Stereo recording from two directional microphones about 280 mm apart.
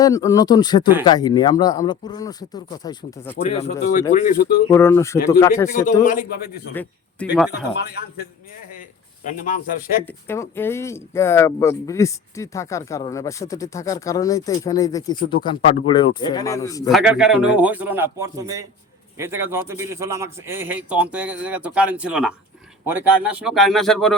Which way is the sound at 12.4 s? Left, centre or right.
Centre.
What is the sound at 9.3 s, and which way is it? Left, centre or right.
A man's voice, left.